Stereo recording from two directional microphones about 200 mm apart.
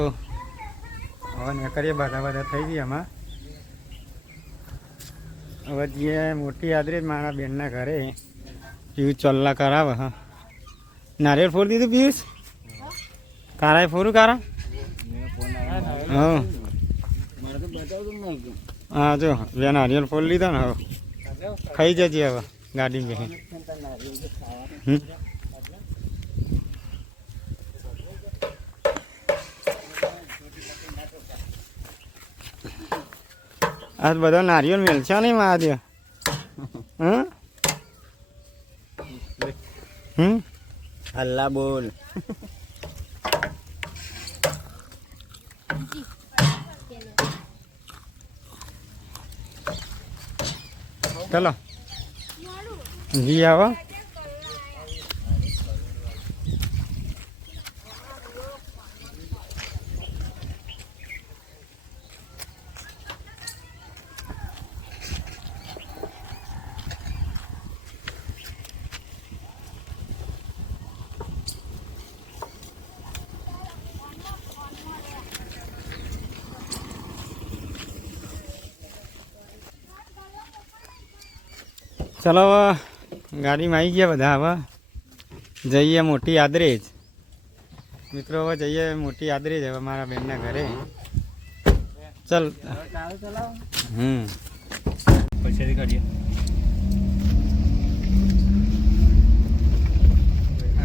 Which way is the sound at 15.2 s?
50° right (ahead or behind).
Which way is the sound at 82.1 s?
10° right (ahead or behind).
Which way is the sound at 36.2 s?
10° right (ahead or behind).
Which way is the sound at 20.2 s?
Centre (ahead or behind).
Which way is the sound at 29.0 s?
20° right (ahead or behind).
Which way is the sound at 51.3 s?
10° left (ahead or behind).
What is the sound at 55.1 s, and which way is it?
Rodents, 10° right (ahead or behind).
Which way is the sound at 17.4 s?
55° right (ahead or behind).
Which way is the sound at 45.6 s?
5° right (ahead or behind).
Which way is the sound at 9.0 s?
Centre (ahead or behind).